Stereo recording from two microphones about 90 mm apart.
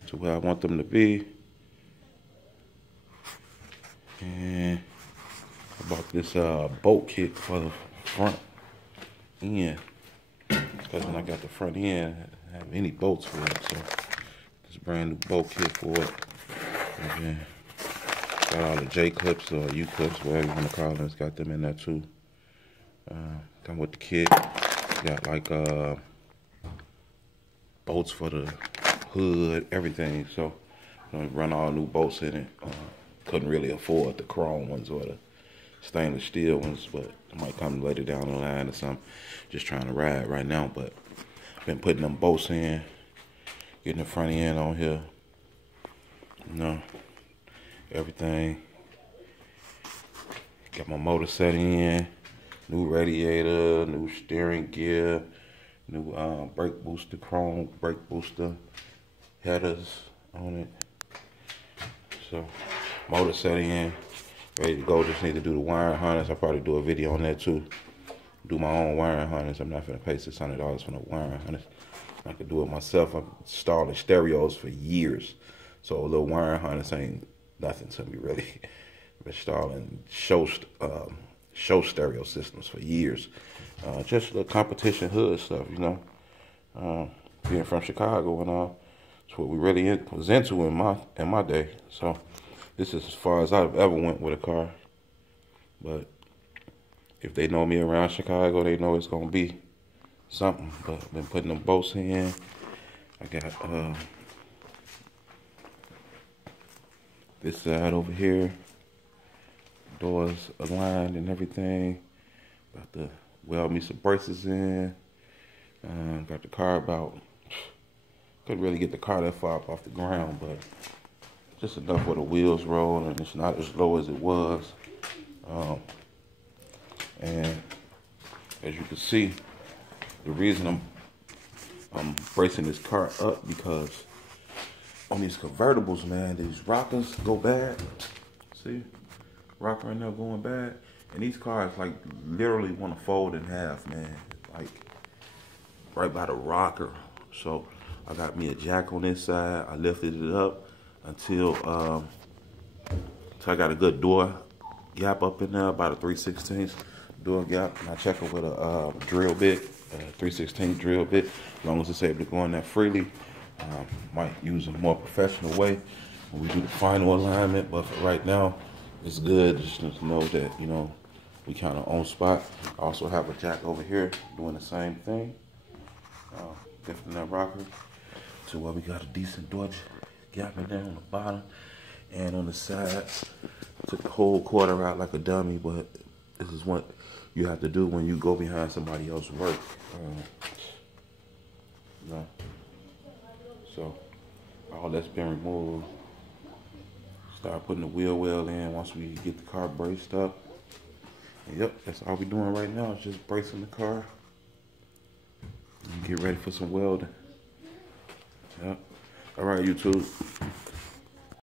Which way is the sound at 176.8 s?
25° right (ahead or behind).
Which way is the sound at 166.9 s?
90° right.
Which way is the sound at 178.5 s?
25° right (ahead or behind).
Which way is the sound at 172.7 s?
50° right (ahead or behind).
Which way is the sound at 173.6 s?
30° right (ahead or behind).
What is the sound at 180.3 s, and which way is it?
Speech, 15° right (ahead or behind).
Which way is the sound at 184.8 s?
45° right (ahead or behind).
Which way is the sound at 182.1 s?
30° right (ahead or behind).